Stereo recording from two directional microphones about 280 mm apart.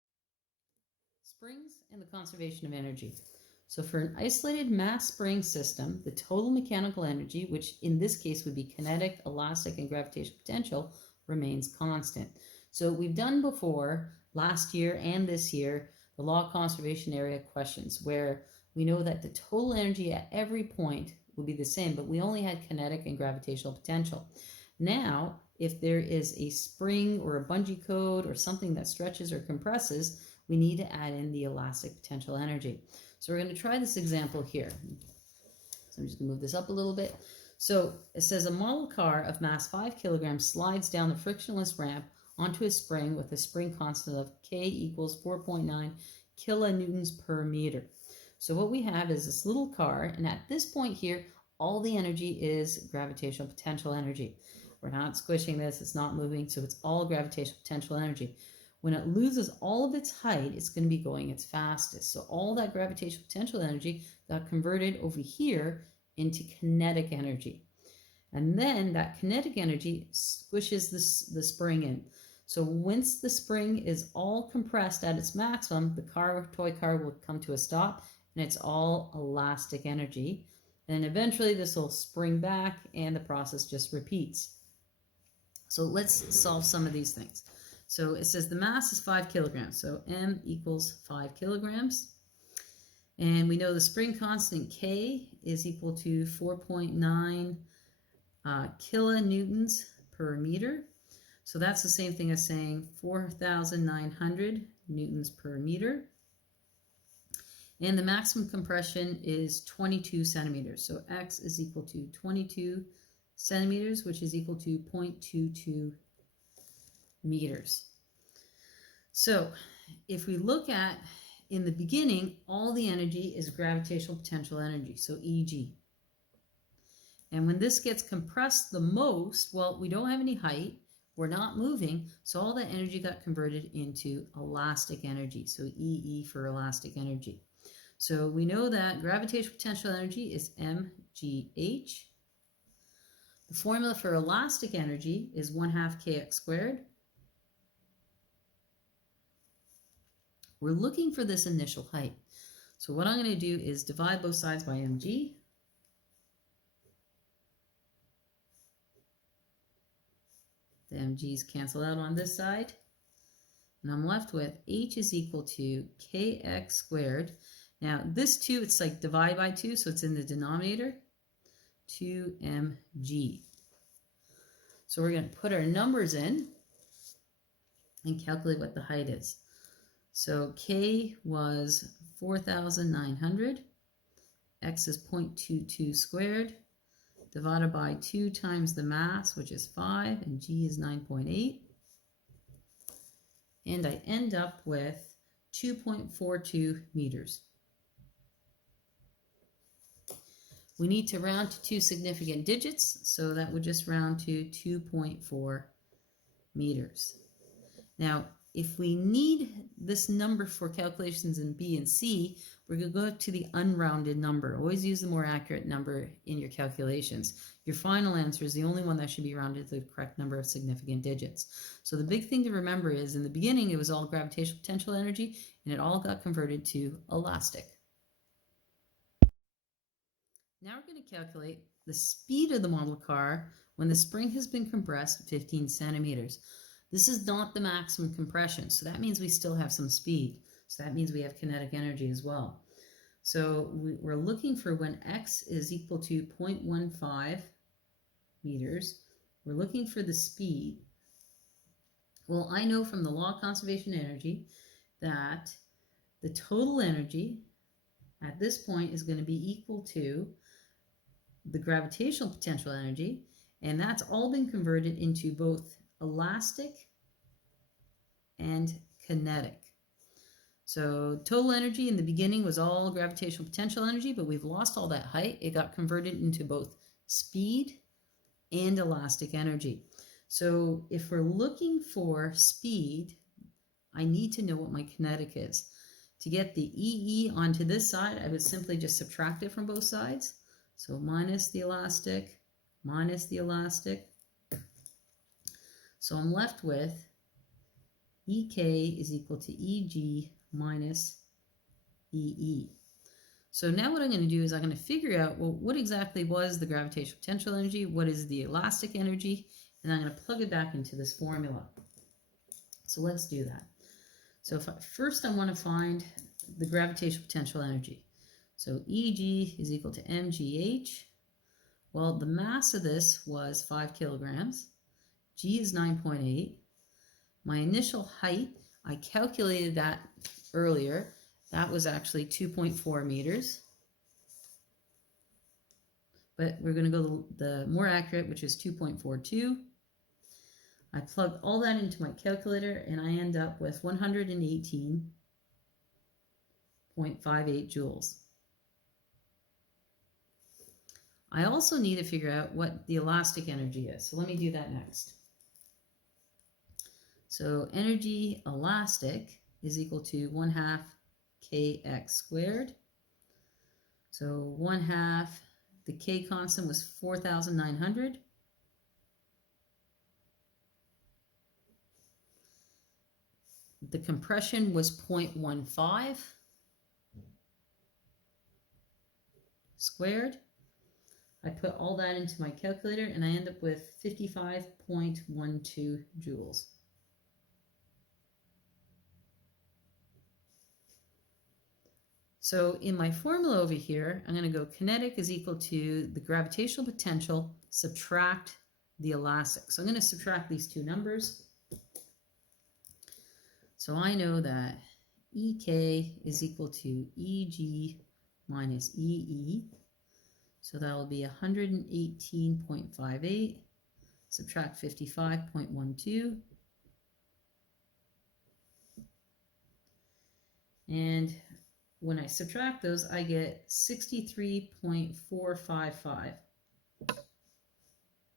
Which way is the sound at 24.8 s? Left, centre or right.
Left.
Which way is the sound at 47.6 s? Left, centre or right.
Left.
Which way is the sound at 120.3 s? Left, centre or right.
Left.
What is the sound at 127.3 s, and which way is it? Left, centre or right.
Speech, left.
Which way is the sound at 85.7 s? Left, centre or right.
Left.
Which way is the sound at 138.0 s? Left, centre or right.
Left.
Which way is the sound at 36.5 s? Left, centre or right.
Left.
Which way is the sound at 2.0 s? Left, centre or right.
Left.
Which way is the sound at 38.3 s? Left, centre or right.
Left.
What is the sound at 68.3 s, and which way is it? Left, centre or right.
Speech, left.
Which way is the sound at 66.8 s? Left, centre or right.
Left.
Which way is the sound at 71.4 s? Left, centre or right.
Left.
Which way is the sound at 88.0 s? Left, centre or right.
Left.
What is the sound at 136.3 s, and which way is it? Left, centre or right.
Speech, left.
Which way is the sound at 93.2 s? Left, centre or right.
Left.